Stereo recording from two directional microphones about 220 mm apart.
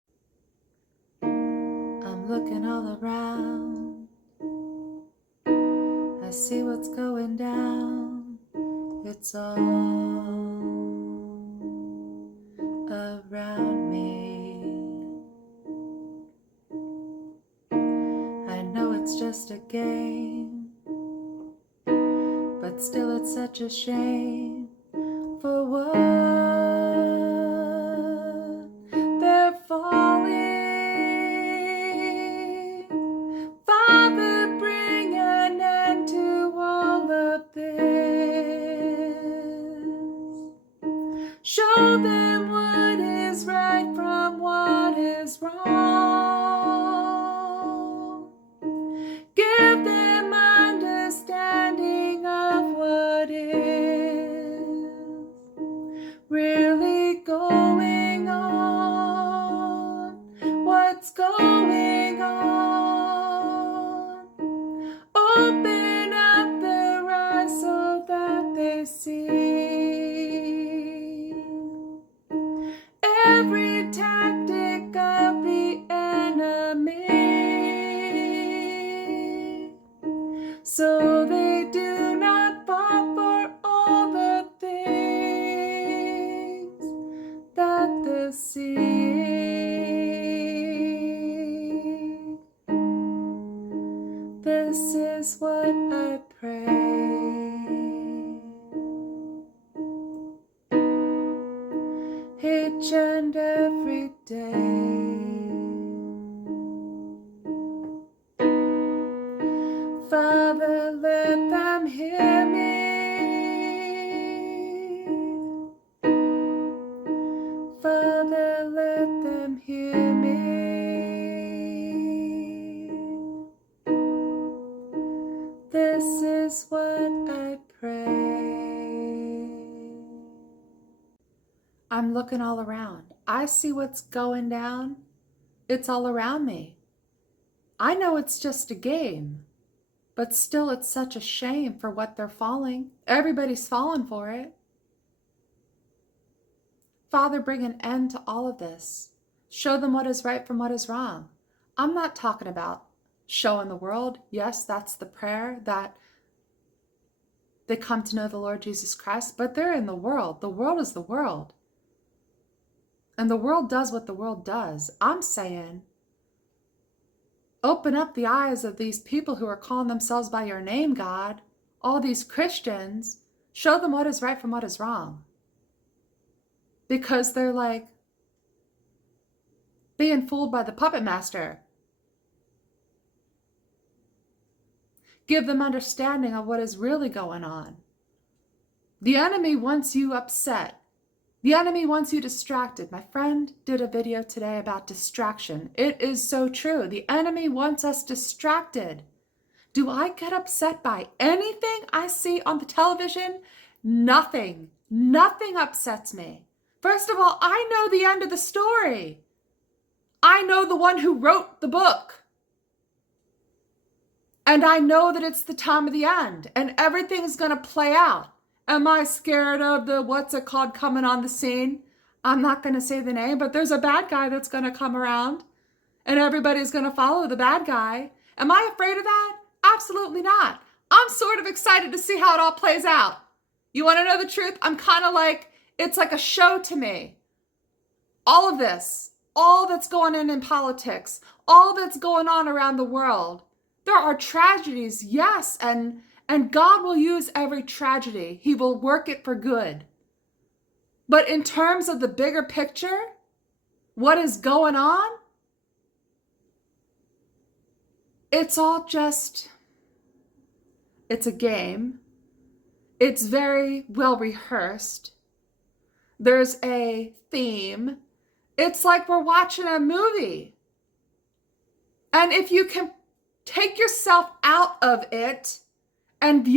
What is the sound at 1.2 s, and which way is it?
Keyboard, 45° right (ahead or behind).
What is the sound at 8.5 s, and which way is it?
Music, 45° right (ahead or behind).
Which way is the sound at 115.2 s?
40° right (ahead or behind).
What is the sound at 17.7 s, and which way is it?
Music, 45° right (ahead or behind).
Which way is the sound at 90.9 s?
5° left (ahead or behind).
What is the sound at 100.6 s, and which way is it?
Music, 45° right (ahead or behind).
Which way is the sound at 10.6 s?
45° right (ahead or behind).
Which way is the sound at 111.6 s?
10° left (ahead or behind).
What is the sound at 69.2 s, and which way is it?
Music, 35° right (ahead or behind).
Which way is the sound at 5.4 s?
45° right (ahead or behind).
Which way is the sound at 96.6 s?
45° right (ahead or behind).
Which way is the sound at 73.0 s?
5° left (ahead or behind).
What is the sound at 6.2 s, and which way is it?
Music, 10° left (ahead or behind).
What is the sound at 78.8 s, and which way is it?
Music, 10° left (ahead or behind).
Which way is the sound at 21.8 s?
45° right (ahead or behind).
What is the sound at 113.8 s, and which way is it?
Music, 10° left (ahead or behind).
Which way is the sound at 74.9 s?
10° left (ahead or behind).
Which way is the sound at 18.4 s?
10° left (ahead or behind).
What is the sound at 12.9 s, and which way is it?
Music, 10° left (ahead or behind).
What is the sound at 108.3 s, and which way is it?
Music, 45° right (ahead or behind).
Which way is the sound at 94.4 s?
5° left (ahead or behind).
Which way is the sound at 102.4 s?
5° left (ahead or behind).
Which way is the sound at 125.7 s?
5° left (ahead or behind).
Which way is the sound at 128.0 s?
40° right (ahead or behind).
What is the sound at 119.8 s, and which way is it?
Music, 40° right (ahead or behind).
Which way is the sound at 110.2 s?
5° left (ahead or behind).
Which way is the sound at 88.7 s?
40° right (ahead or behind).